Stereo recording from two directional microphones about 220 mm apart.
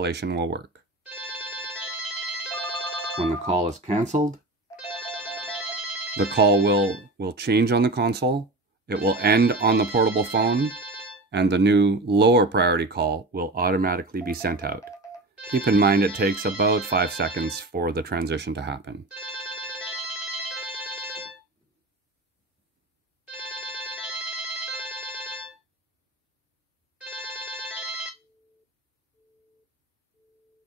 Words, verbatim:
installation will work. When the call is canceled, the call will, will change on the console, it will end on the portable phone, and the new lower priority call will automatically be sent out. Keep in mind it takes about five seconds for the transition to happen.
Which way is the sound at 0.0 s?
50° right (ahead or behind).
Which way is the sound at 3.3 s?
30° right (ahead or behind).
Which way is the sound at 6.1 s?
50° right (ahead or behind).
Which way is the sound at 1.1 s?
5° right (ahead or behind).